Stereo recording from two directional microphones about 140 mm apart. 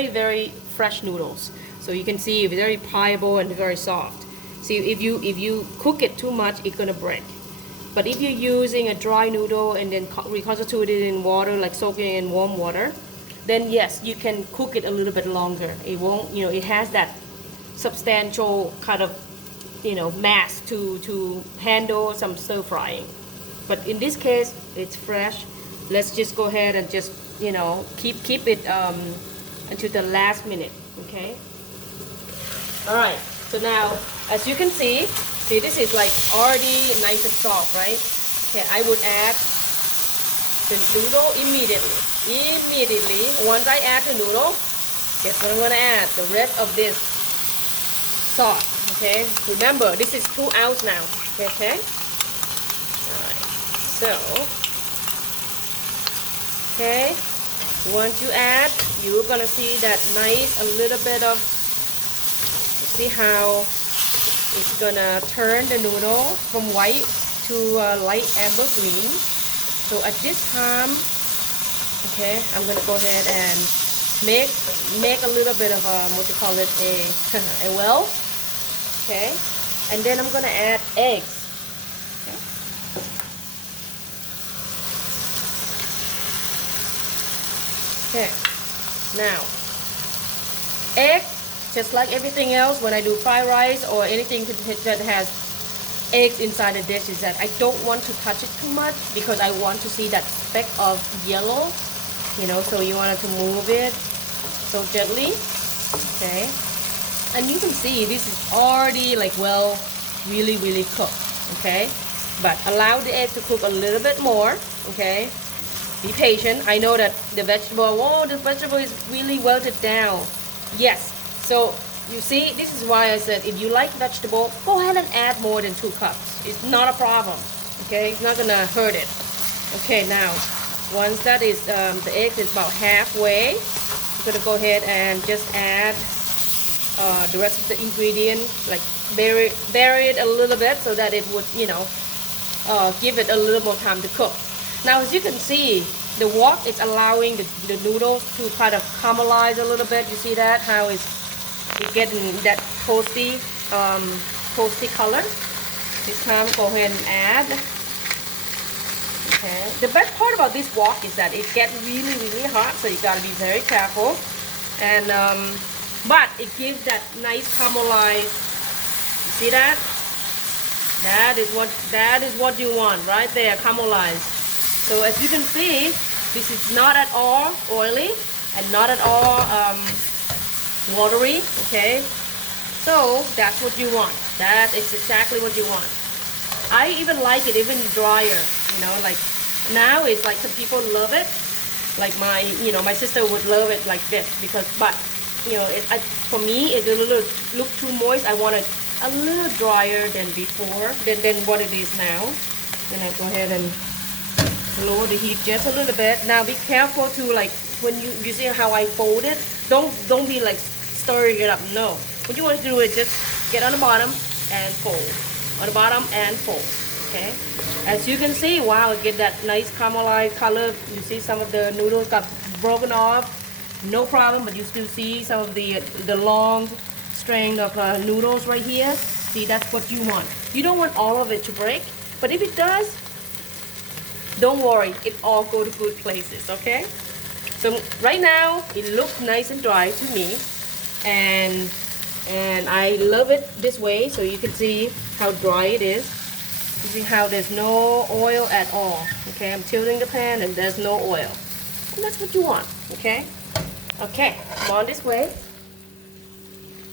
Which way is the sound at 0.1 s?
55° right (ahead or behind).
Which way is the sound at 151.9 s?
70° right (ahead or behind).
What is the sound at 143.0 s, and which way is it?
Frying, 90° right.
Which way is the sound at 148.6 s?
85° right.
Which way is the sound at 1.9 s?
90° right.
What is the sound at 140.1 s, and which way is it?
Frying, 90° right.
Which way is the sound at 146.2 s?
90° right.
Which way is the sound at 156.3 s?
45° right (ahead or behind).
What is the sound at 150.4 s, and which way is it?
Frying, 70° right (ahead or behind).